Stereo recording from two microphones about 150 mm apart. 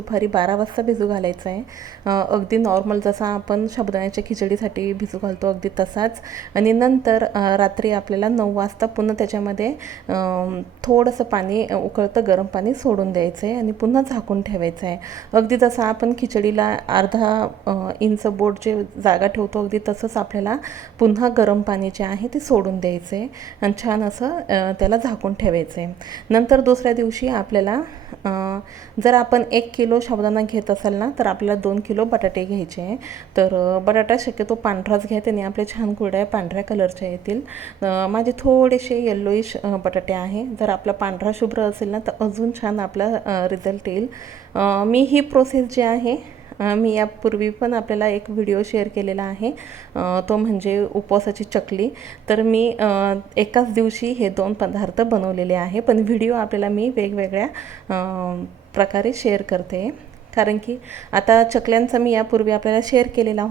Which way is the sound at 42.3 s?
20° right (ahead or behind).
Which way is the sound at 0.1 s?
25° right (ahead or behind).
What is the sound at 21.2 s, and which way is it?
A woman's voice, 20° right (ahead or behind).